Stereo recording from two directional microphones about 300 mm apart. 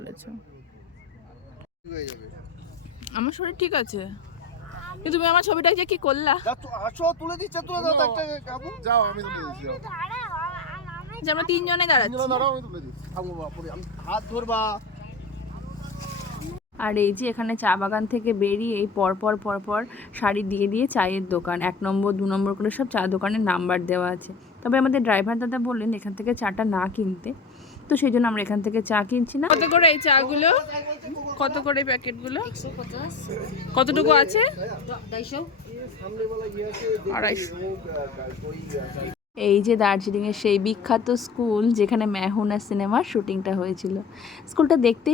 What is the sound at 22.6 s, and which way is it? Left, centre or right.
Speech, centre.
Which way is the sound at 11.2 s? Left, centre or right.
Centre.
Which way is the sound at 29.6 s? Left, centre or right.
Left.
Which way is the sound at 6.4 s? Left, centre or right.
Centre.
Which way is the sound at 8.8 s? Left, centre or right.
Right.